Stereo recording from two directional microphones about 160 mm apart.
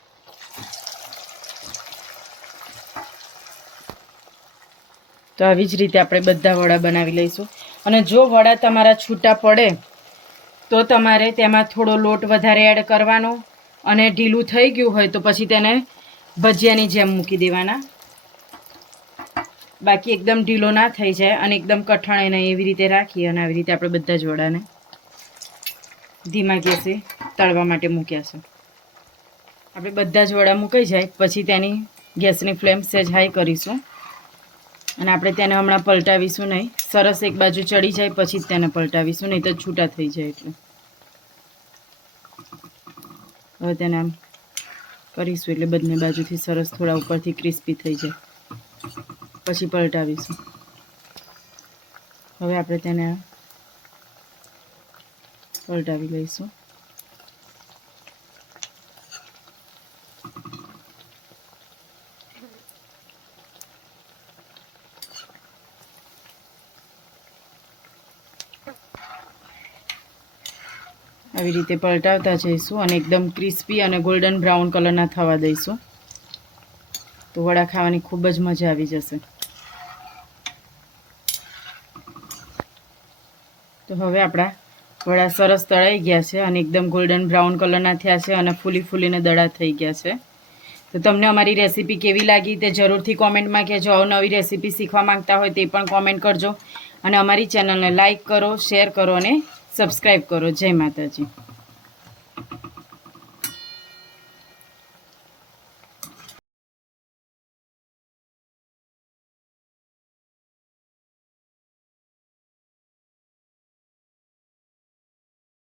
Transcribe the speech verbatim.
તો આવી જ રીતે આપણે બધા વડા બનાવી લઈશું. અને જો વડા તમારા છૂટા પડે તો તમારે તેમાં થોડો લોટ વધારે એડ કરવાનો, અને ઢીલું થઈ ગયું હોય તો પછી તેને ભજીયાની જેમ મૂકી દેવાના. બાકી એકદમ ઢીલો ના થઈ જાય અને એકદમ કઠણ નહીં, એવી રીતે રાખી અને આવી રીતે આપણે બધા જ વડાને ધીમા ગેસે તળવા માટે મૂક્યા છે. આપણે બધા જ વડા મૂકાઈ જાય પછી તેની ગેસની ફ્લેમ સહેજ હાઈ કરીશું અને આપણે તેને હમણાં પલટાવીશું નહીં. સરસ એક બાજુ ચડી જાય પછી જ તેને પલટાવીશું, નહીં તો છૂટા થઈ જાય. એટલે હવે તેને આમ કરીશું એટલે બંને બાજુથી સરસ થોડા ઉપરથી ક્રિસ્પી થઈ જાય, પછી પલટાવીશું. હવે આપણે તેને પલટાવી લઈશું. આવી રીતે પલટાવતા જઈશું અને એકદમ ક્રિસ્પી અને ગોલ્ડન બ્રાઉન કલરના થવા દઈશું. તો વડા ખાવાની ખૂબ જ મજા આવી જશે. તો હવે આપણા વડા સરસ તળાઈ ગયા છે અને એકદમ ગોલ્ડન બ્રાઉન કલરના થયા છે અને ફૂલી ફૂલીને દડા થઈ ગયા છે. તો તમને અમારી રેસીપી કેવી લાગી તે જરૂરથી કોમેન્ટમાં કહેજો. નવી રેસીપી શીખવા માંગતા હોય તે પણ કોમેન્ટ કરજો અને અમારી ચેનલને લાઈક કરો, શેર કરો અને સબસ્ક્રાઈબ કરો. જય માતાજી.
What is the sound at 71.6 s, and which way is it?
Speech, 50° left (ahead or behind).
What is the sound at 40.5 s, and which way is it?
Speech, 35° left (ahead or behind).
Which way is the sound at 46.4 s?
50° left (ahead or behind).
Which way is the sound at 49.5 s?
50° left (ahead or behind).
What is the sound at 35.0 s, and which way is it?
Speech, 45° left (ahead or behind).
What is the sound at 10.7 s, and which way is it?
Speech, 65° left (ahead or behind).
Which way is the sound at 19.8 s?
75° left (ahead or behind).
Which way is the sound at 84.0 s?
50° left (ahead or behind).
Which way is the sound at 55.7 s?
50° left (ahead or behind).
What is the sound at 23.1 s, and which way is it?
Speech, 60° left (ahead or behind).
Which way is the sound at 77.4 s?
55° left (ahead or behind).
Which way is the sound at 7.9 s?
75° left (ahead or behind).